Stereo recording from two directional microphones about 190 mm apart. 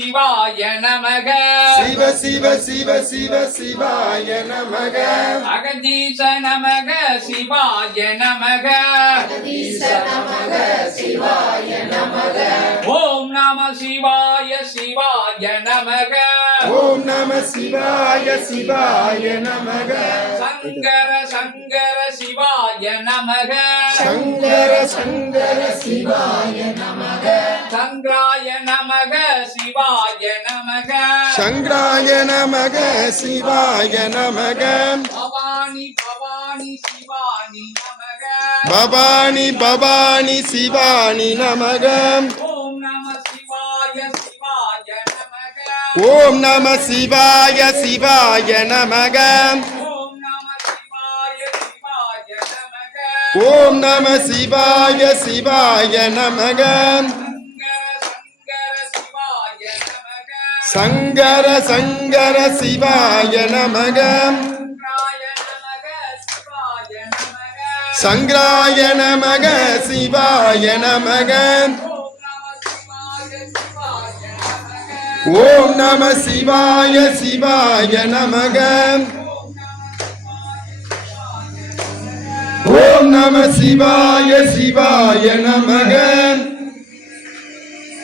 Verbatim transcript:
சிவாய நமக சிவ சிவ சிவ சிவ சிவாய நமக அகதீச நமக சிவாய நமக அகதீச நமக சிவாய நமக ஓம் நம சிவாய சிவாய நமக ஓம் நம சிவாய சிவாய நமக சங்கர சங்கர சிவாய நமக சங்கர சங்கர சிவாய நமக சங்கராய நமக சிவாய நமக சங்கராய நமக சிவாய நமக பவானி பவானி சிவானி நமக பவானி பவானி சிவானி நமக ஓம் நம சிவாய சிவாய நமக ஓம் நம சிவாய சிவாய நமக ஓம் நம சிவாய சிவாய நமக சங்கர சங்கர சிவாய நமக சங்கராய நமக சிவாய நமக ஓம் நம சிவாய சிவாய நமக ஓம் நம சிவாய சிவாய நமக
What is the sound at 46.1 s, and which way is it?
Chant, centre (ahead or behind).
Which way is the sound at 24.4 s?
40° right (ahead or behind).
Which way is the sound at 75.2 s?
10° right (ahead or behind).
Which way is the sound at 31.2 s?
5° right (ahead or behind).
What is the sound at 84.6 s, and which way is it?
Chant, 5° right (ahead or behind).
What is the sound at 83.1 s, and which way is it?
Music, centre (ahead or behind).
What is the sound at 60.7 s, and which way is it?
Chant, 10° right (ahead or behind).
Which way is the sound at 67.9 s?
Centre (ahead or behind).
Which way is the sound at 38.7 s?
5° left (ahead or behind).